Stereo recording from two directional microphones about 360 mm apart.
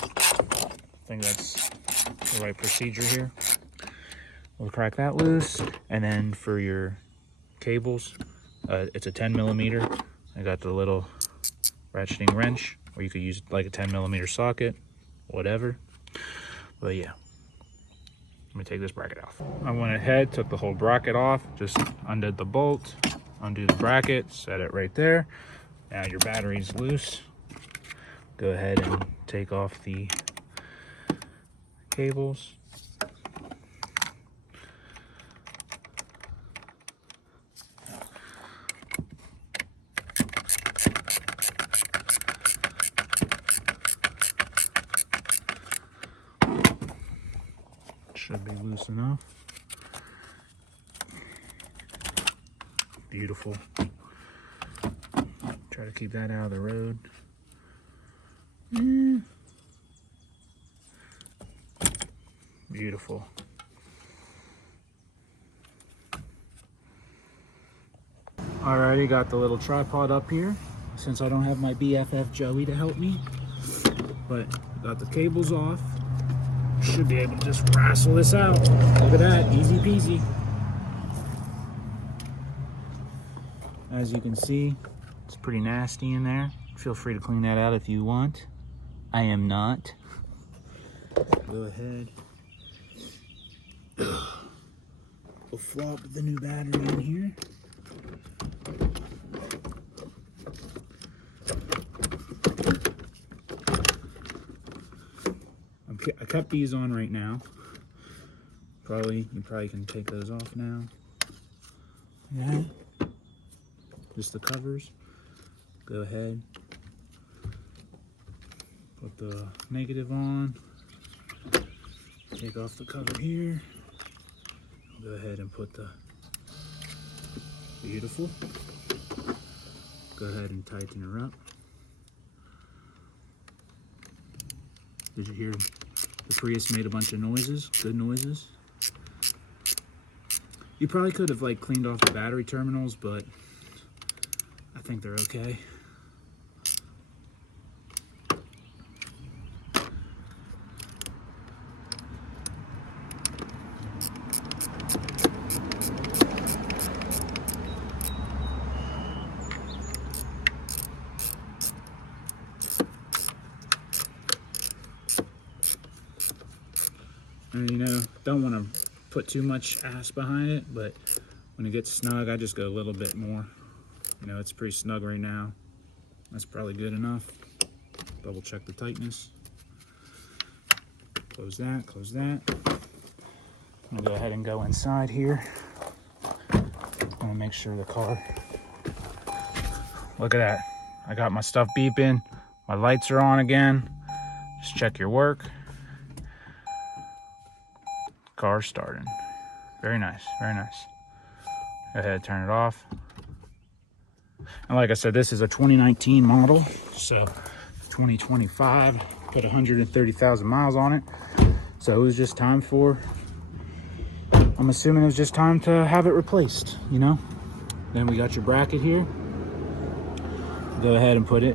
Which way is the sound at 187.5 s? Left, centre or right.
Centre.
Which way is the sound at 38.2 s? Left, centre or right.
Centre.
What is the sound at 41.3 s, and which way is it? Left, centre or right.
Gears, centre.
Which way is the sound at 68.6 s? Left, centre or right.
Centre.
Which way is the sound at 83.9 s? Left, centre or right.
Centre.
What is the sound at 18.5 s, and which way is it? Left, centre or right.
Speech, centre.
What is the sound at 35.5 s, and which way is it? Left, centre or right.
Typing, centre.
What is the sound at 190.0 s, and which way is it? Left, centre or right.
Speech, centre.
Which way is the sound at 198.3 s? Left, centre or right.
Centre.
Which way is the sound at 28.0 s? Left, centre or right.
Centre.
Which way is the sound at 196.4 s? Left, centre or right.
Centre.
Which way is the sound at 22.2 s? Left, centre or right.
Centre.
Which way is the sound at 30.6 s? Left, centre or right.
Centre.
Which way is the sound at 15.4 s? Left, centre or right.
Centre.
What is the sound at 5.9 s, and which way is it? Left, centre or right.
Speech, centre.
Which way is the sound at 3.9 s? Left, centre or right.
Centre.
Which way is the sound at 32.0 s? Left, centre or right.
Centre.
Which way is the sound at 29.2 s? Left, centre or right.
Centre.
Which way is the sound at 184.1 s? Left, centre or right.
Centre.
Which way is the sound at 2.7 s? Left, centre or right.
Right.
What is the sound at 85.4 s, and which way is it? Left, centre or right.
Speech, centre.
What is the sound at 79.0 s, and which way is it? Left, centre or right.
Speech, right.